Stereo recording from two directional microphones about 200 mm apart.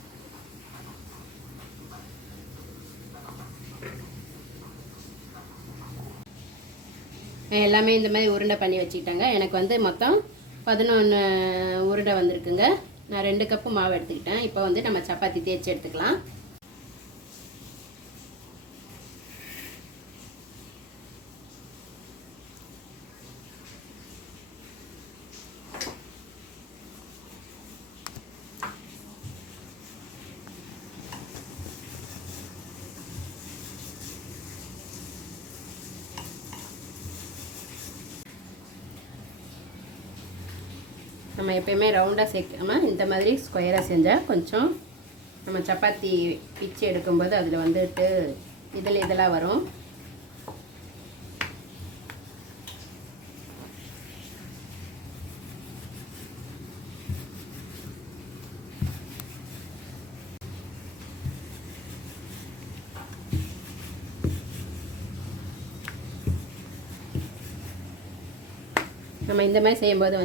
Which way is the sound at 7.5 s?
50° right (ahead or behind).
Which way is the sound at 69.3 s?
60° right (ahead or behind).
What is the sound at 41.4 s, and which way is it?
A woman's voice, 65° right (ahead or behind).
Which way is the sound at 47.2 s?
60° right (ahead or behind).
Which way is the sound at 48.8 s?
60° right (ahead or behind).